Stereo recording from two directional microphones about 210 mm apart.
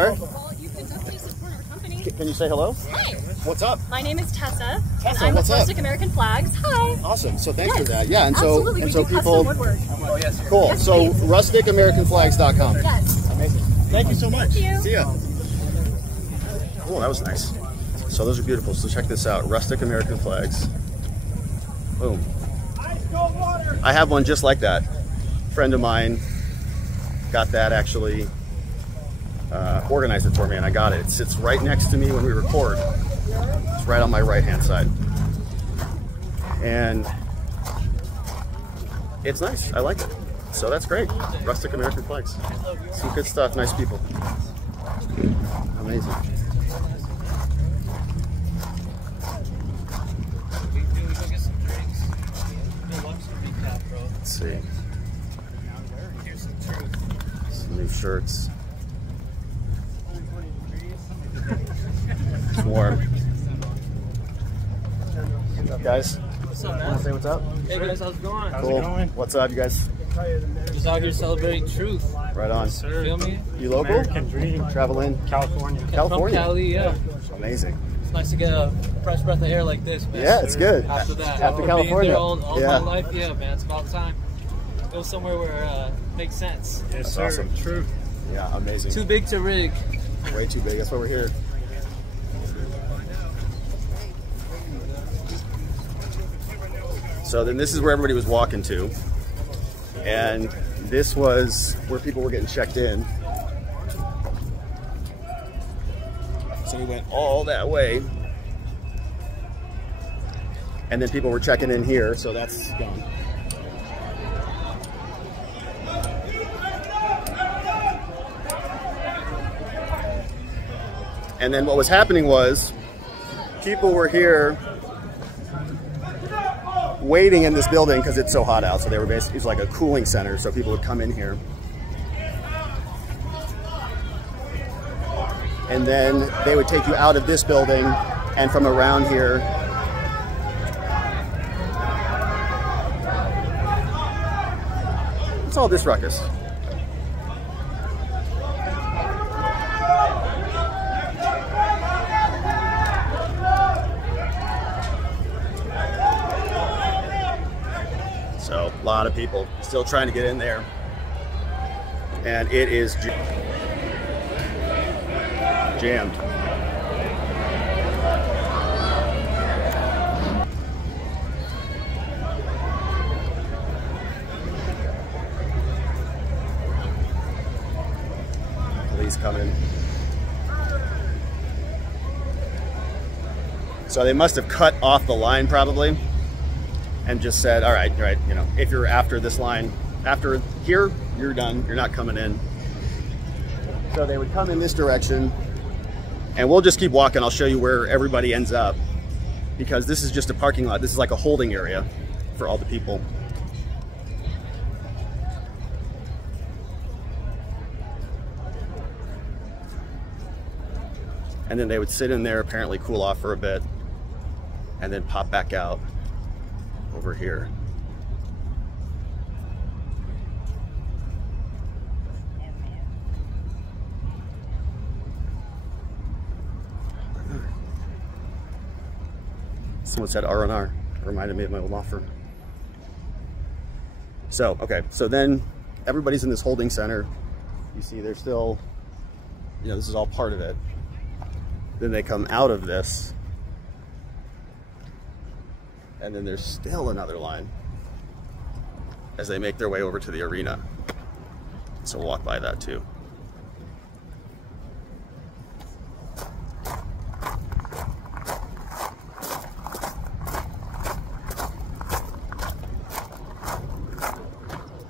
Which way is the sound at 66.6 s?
15° right (ahead or behind).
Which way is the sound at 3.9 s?
Centre (ahead or behind).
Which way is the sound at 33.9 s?
5° right (ahead or behind).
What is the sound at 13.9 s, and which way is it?
Speech, 40° right (ahead or behind).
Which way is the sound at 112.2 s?
30° left (ahead or behind).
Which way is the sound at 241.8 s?
5° right (ahead or behind).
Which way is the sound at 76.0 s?
10° left (ahead or behind).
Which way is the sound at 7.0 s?
30° right (ahead or behind).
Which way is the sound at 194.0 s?
15° right (ahead or behind).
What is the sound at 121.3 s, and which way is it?
Speech, 5° right (ahead or behind).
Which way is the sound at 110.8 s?
5° left (ahead or behind).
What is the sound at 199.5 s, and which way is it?
Speech, 5° left (ahead or behind).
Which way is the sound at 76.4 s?
25° right (ahead or behind).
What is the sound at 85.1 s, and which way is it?
Speech, 30° right (ahead or behind).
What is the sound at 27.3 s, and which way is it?
Speech, 5° right (ahead or behind).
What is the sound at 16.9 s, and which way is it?
Speech, centre (ahead or behind).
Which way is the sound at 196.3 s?
5° right (ahead or behind).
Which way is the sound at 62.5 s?
5° right (ahead or behind).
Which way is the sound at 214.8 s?
Centre (ahead or behind).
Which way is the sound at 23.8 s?
Centre (ahead or behind).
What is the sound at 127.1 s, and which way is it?
Speech, 10° right (ahead or behind).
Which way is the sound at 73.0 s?
25° right (ahead or behind).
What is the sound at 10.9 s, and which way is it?
Speech, 20° right (ahead or behind).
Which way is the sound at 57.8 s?
15° right (ahead or behind).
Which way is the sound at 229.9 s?
10° right (ahead or behind).